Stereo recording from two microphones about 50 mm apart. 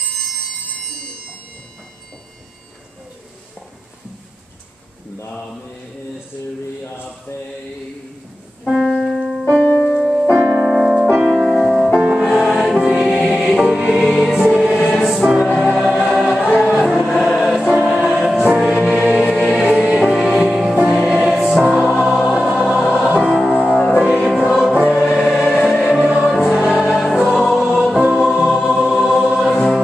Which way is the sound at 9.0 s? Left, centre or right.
Centre.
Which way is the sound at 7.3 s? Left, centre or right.
Left.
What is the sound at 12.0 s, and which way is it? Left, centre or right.
Music, centre.